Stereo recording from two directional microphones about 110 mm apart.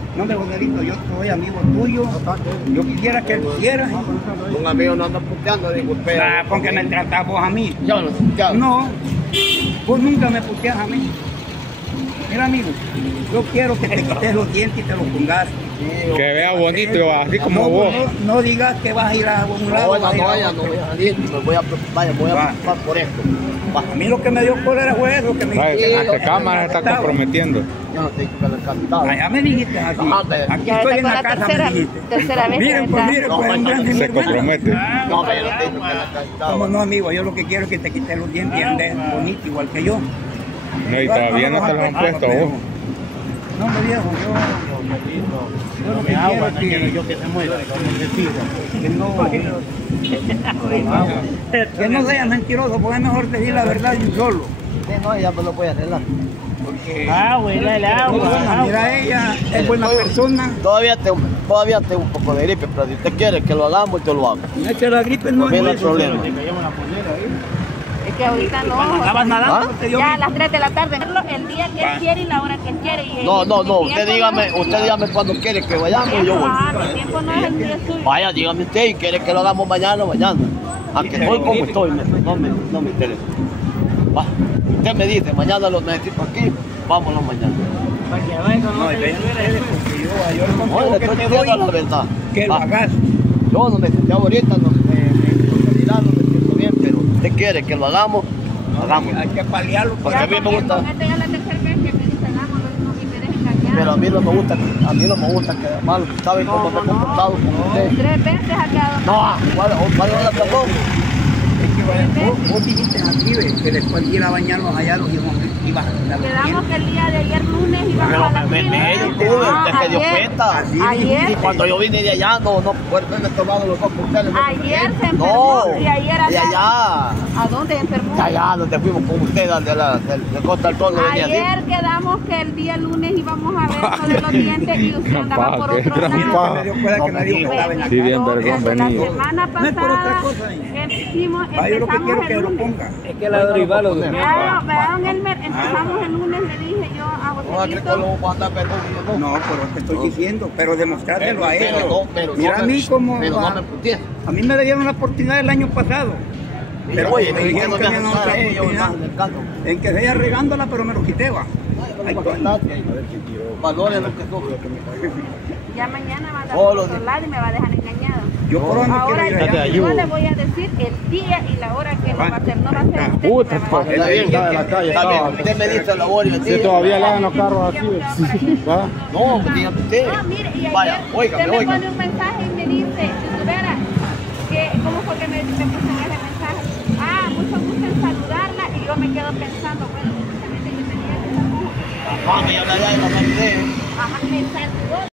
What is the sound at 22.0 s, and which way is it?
A man's voice, 20° right (ahead or behind).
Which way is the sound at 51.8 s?
15° right (ahead or behind).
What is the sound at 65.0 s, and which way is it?
Speech, 5° right (ahead or behind).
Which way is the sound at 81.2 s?
10° left (ahead or behind).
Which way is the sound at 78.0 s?
5° right (ahead or behind).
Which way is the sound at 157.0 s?
25° right (ahead or behind).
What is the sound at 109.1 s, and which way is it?
Speech, 20° right (ahead or behind).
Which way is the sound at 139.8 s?
20° right (ahead or behind).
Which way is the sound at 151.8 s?
30° right (ahead or behind).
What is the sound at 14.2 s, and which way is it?
Speech, 25° right (ahead or behind).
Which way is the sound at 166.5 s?
25° right (ahead or behind).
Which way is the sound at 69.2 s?
15° right (ahead or behind).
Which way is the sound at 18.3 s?
30° right (ahead or behind).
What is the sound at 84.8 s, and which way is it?
Speech, 10° right (ahead or behind).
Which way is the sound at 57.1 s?
25° right (ahead or behind).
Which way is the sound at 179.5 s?
15° right (ahead or behind).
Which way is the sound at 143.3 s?
5° right (ahead or behind).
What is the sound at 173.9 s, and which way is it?
A man's voice, 15° right (ahead or behind).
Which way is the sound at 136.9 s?
20° right (ahead or behind).